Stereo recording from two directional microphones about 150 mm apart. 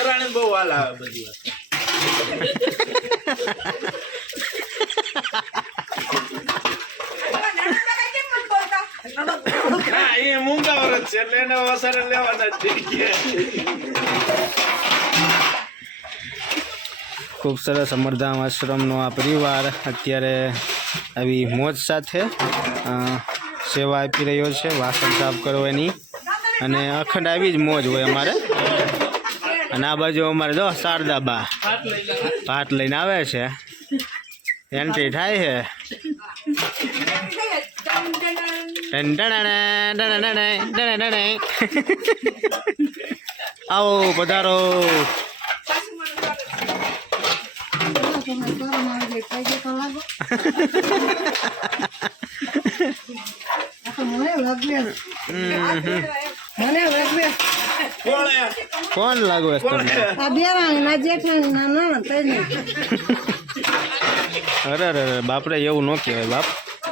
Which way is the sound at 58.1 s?
40° left (ahead or behind).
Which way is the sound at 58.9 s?
30° right (ahead or behind).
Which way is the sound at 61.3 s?
85° right.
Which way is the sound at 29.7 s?
Centre (ahead or behind).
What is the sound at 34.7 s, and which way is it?
A man's voice, 5° right (ahead or behind).